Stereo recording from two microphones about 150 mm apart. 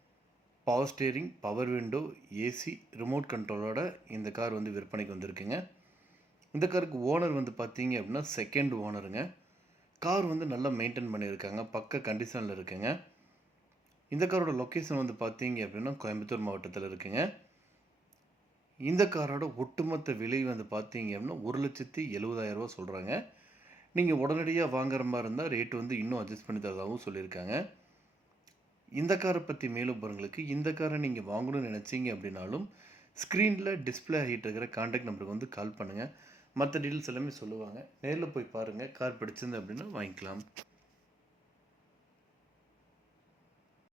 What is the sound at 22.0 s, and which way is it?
Speech, 20° right (ahead or behind).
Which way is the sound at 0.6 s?
20° right (ahead or behind).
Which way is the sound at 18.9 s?
20° right (ahead or behind).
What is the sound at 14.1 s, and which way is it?
Speech, 20° right (ahead or behind).